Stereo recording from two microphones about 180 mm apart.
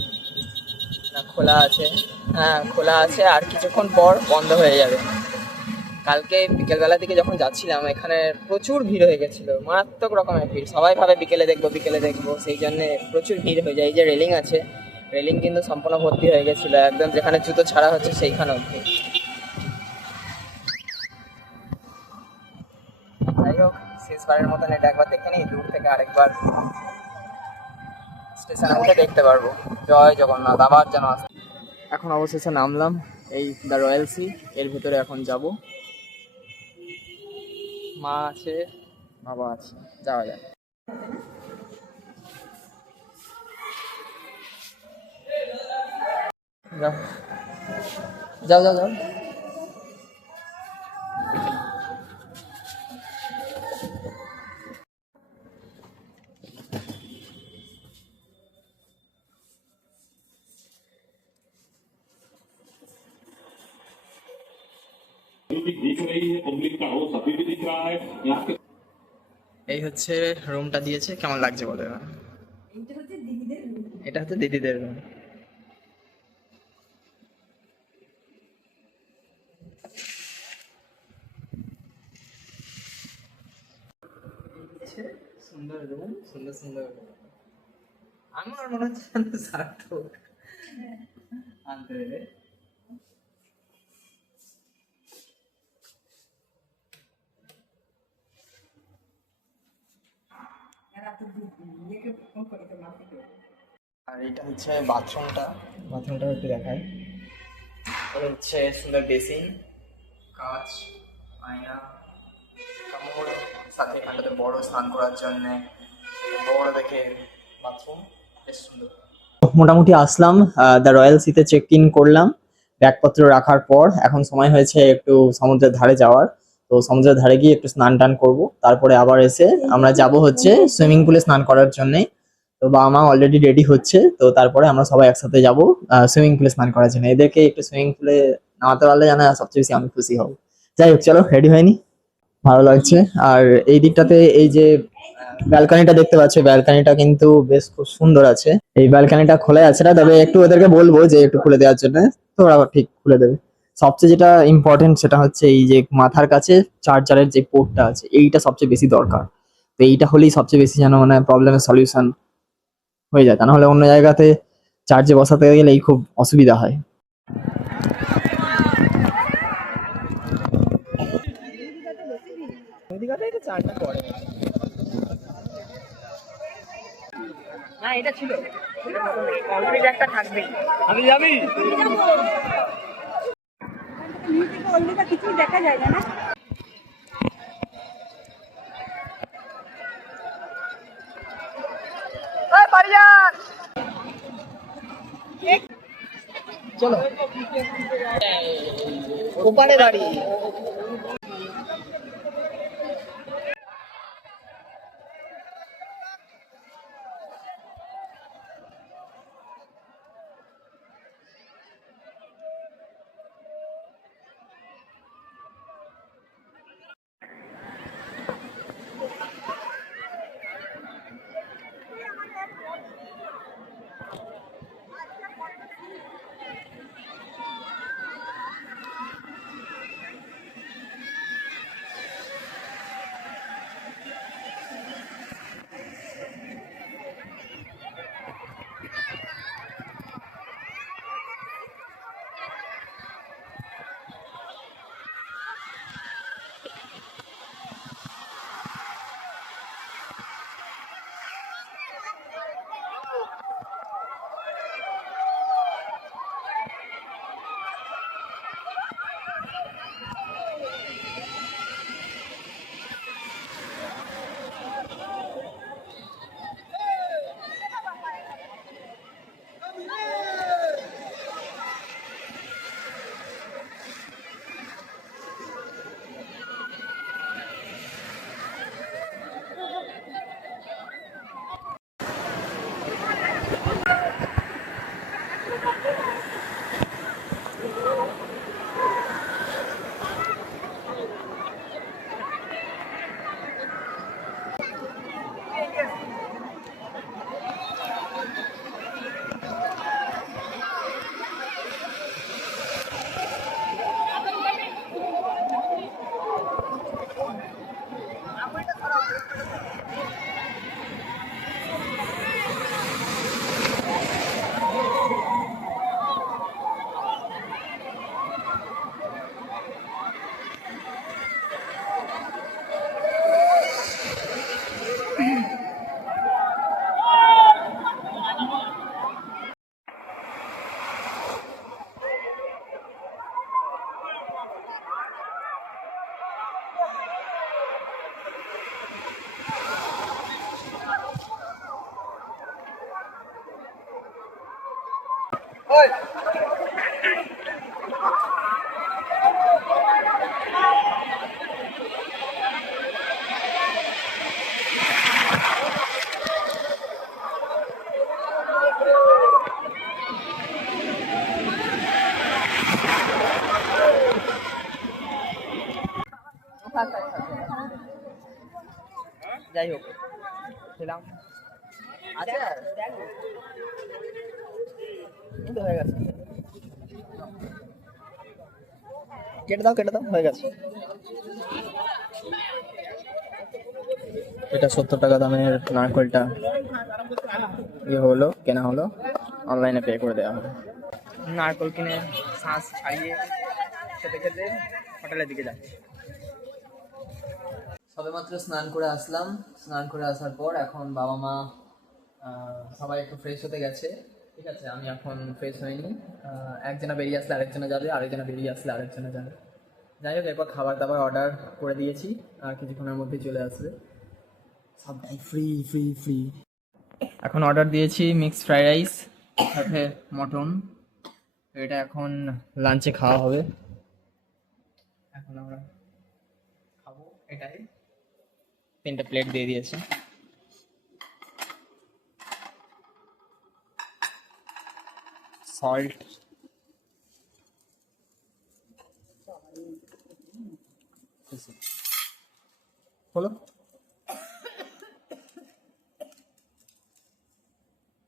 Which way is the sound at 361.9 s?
Centre (ahead or behind).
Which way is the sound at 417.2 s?
Centre (ahead or behind).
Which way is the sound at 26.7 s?
Centre (ahead or behind).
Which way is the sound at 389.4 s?
Centre (ahead or behind).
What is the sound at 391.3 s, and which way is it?
Speech, centre (ahead or behind).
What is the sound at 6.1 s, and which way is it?
A man's voice, 10° right (ahead or behind).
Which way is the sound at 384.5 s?
30° left (ahead or behind).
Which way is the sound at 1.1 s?
10° right (ahead or behind).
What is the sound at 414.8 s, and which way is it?
A man's voice, 20° left (ahead or behind).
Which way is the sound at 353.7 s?
Centre (ahead or behind).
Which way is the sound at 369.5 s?
Centre (ahead or behind).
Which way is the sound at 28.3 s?
5° right (ahead or behind).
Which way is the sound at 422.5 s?
40° right (ahead or behind).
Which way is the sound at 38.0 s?
5° right (ahead or behind).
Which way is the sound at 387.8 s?
15° left (ahead or behind).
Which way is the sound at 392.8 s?
Centre (ahead or behind).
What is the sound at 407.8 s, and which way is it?
Speech, 15° left (ahead or behind).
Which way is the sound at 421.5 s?
5° right (ahead or behind).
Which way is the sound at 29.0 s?
Centre (ahead or behind).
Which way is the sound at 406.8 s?
5° left (ahead or behind).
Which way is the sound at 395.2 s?
Centre (ahead or behind).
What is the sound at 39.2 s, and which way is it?
Speech, 25° left (ahead or behind).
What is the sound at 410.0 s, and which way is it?
A man's voice, 15° left (ahead or behind).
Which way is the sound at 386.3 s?
60° right (ahead or behind).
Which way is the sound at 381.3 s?
65° right (ahead or behind).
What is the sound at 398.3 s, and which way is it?
Speech, centre (ahead or behind).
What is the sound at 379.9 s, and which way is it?
Speech, 5° left (ahead or behind).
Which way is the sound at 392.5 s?
20° left (ahead or behind).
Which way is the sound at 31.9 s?
15° left (ahead or behind).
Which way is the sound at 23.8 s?
Centre (ahead or behind).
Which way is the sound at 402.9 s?
10° left (ahead or behind).